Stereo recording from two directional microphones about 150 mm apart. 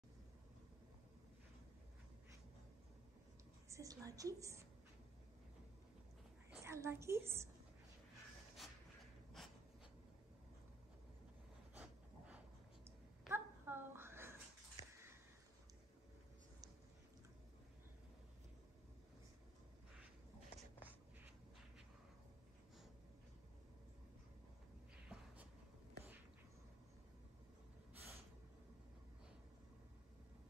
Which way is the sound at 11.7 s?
10° right (ahead or behind).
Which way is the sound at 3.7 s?
25° right (ahead or behind).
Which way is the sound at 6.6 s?
20° right (ahead or behind).